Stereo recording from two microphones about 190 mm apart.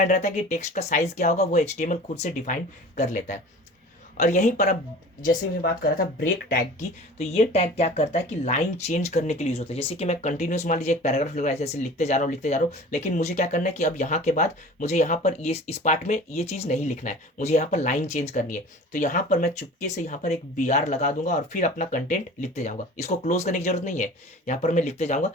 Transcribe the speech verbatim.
रहता है कि टेक्स्ट का साइज क्या होगा वो एच टी एम एल खुद से डिफाइन कर लेता है। और यहीं पर अब जैसे मैं बात कर रहा था ब्रेक टैग की, तो ये टैग क्या करता है कि लाइन चेंज करने के लिए यूज होता है। जैसे कि मैं कंटिन्यूस मान लीजिए एक पैराग्राफ लिख रहा है, ऐसे लिखते जा रहा हूँ लिखते जा रहा हूँ लेकिन मुझे क्या करना है कि अब यहाँ के बाद मुझे यहाँ पर ये इस पार्ट में ये चीज़ नहीं लिखना है, मुझे यहाँ पर लाइन चेंज करनी है। तो यहाँ पर मैं चुपके से यहाँ पर एक बी आर लगा दूंगा और फिर अपना कंटेंट लिखते जाऊँगा। इसको क्लोज करने की जरूरत नहीं है, यहाँ पर मैं लिखते जाऊँगा।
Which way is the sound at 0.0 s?
40° left (ahead or behind).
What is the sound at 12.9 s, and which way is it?
Speech, 35° left (ahead or behind).